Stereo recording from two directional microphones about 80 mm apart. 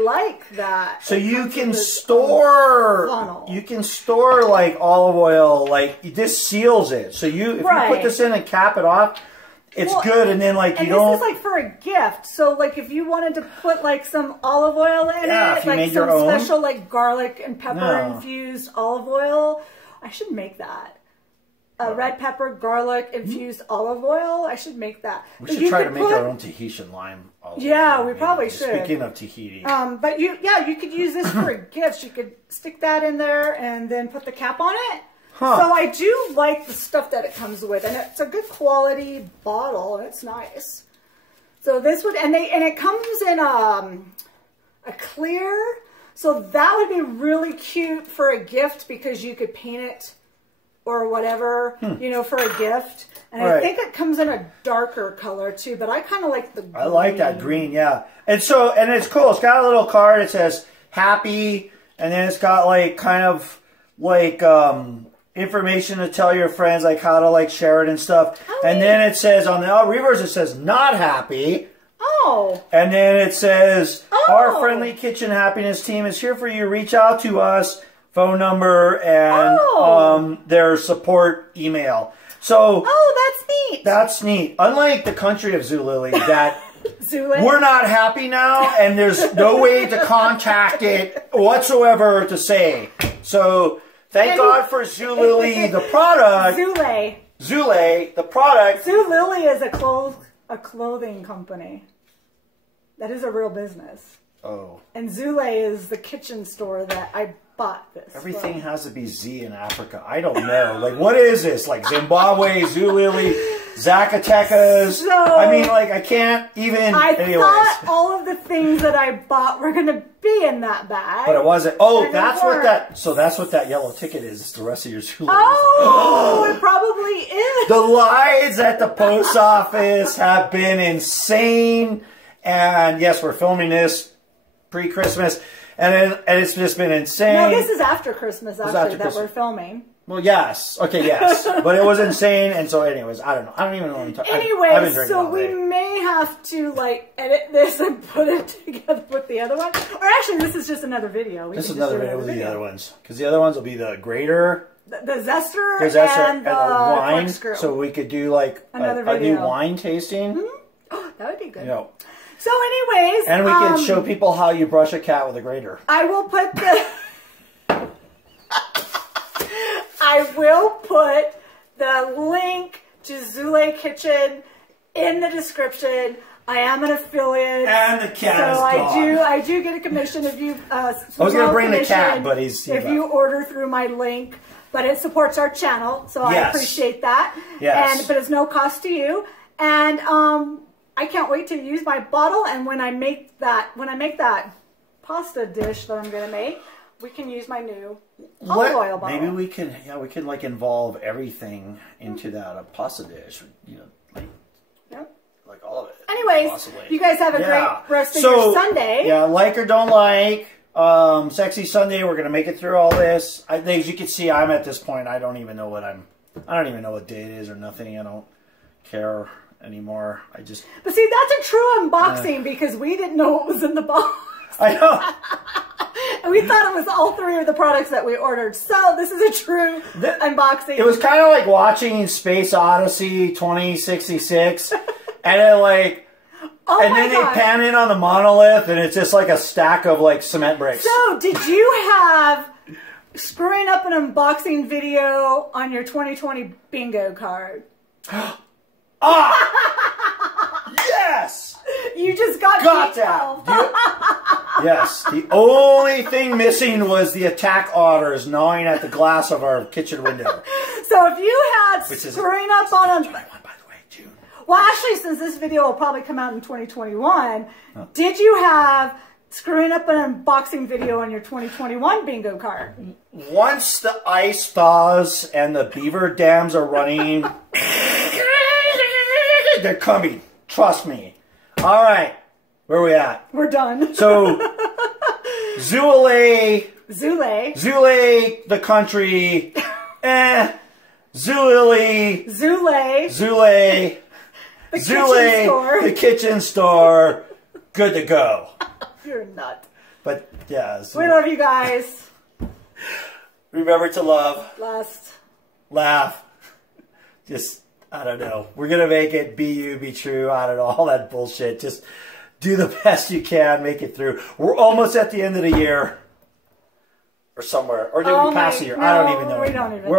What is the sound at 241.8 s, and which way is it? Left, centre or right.
A woman's voice, left.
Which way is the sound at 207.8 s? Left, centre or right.
Left.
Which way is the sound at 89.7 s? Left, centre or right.
Right.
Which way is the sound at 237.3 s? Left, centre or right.
Right.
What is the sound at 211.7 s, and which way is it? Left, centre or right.
Speech, right.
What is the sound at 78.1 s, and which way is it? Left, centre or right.
Speech, right.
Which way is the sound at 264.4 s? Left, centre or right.
Left.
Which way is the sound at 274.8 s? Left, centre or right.
Right.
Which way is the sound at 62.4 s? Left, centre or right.
Right.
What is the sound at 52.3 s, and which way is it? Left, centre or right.
A woman's voice, left.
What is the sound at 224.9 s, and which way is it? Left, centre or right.
Speech, centre.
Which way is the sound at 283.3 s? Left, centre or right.
Left.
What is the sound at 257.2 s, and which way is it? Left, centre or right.
Speech, centre.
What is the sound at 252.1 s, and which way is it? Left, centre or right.
A woman's voice, left.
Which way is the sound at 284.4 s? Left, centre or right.
Left.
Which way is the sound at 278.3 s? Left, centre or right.
Right.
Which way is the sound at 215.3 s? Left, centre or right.
Centre.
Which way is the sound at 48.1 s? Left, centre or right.
Left.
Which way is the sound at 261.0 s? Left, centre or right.
Left.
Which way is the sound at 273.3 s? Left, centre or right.
Right.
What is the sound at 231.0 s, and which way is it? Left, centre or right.
Speech, right.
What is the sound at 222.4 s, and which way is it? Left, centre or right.
A woman's voice, left.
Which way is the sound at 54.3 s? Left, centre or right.
Left.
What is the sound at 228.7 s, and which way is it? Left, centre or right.
A woman's voice, left.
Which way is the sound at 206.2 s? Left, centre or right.
Left.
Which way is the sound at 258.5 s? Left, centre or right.
Centre.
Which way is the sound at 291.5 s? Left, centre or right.
Centre.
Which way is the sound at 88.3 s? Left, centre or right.
Right.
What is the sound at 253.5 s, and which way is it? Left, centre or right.
Snicker, left.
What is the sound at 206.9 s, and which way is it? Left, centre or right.
A woman's voice, left.